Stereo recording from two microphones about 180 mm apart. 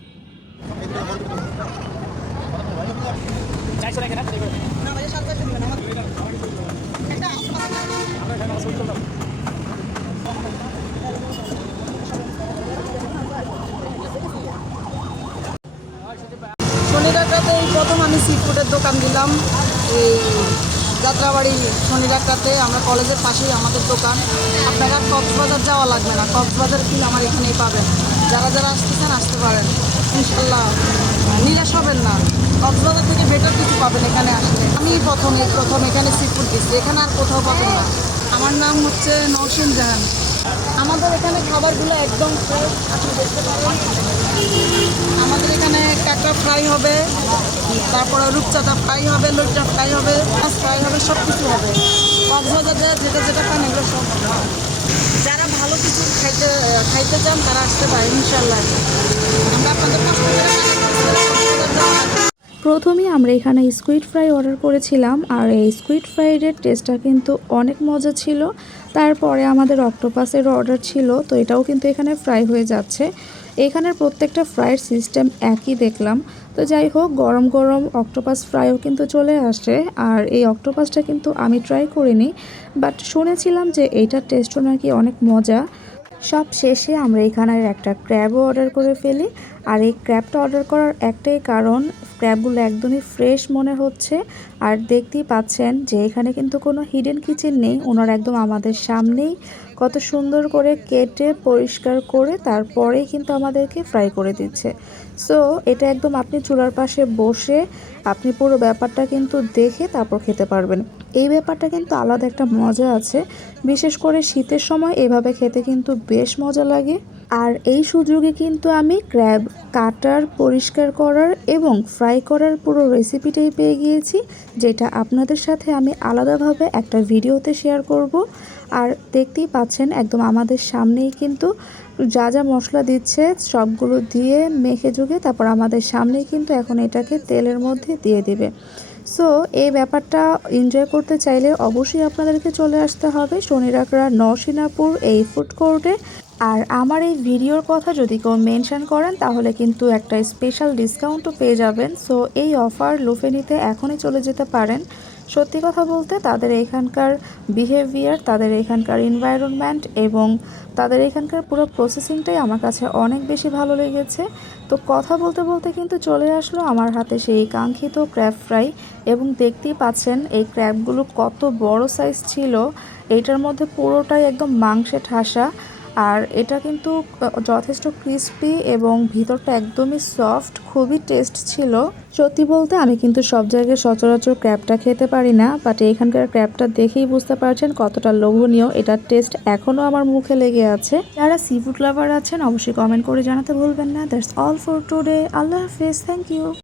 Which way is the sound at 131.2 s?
10° left (ahead or behind).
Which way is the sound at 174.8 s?
10° left (ahead or behind).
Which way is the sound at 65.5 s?
5° left (ahead or behind).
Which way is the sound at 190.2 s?
15° left (ahead or behind).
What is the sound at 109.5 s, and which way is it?
Speech, 15° left (ahead or behind).